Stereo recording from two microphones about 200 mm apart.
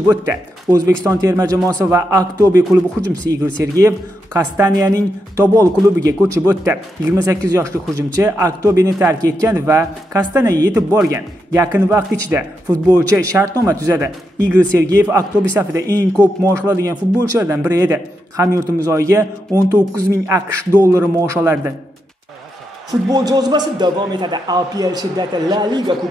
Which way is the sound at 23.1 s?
20° right (ahead or behind).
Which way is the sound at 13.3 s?
15° right (ahead or behind).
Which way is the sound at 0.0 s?
15° right (ahead or behind).